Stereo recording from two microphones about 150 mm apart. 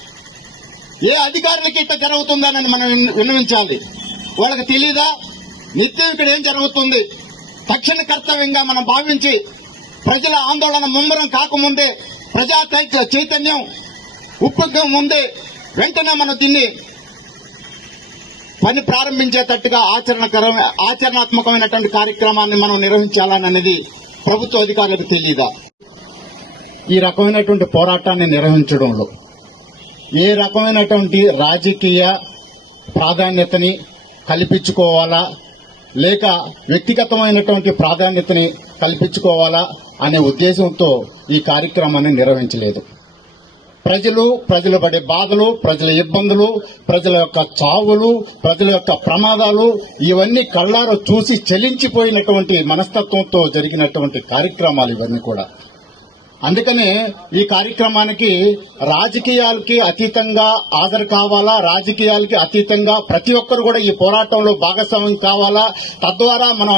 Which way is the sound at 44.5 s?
25° left (ahead or behind).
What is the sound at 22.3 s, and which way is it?
A man's voice, 30° left (ahead or behind).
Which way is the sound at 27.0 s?
25° left (ahead or behind).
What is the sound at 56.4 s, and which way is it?
Speech, 25° left (ahead or behind).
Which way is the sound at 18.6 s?
30° left (ahead or behind).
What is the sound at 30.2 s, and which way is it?
A man's voice, 25° left (ahead or behind).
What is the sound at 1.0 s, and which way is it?
A man's voice, 30° left (ahead or behind).